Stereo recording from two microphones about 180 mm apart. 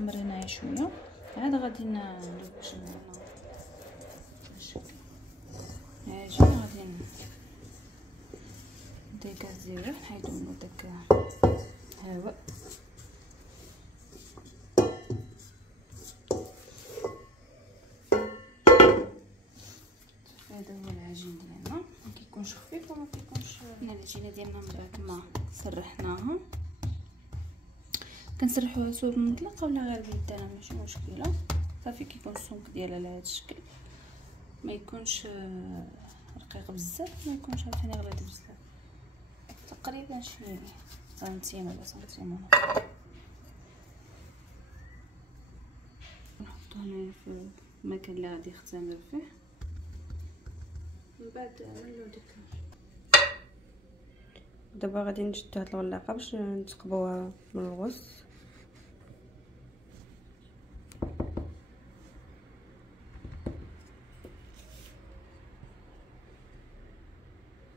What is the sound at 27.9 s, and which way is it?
A woman's voice, 50° right (ahead or behind).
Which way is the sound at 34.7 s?
35° right (ahead or behind).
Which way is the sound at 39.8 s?
30° right (ahead or behind).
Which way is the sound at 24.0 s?
40° right (ahead or behind).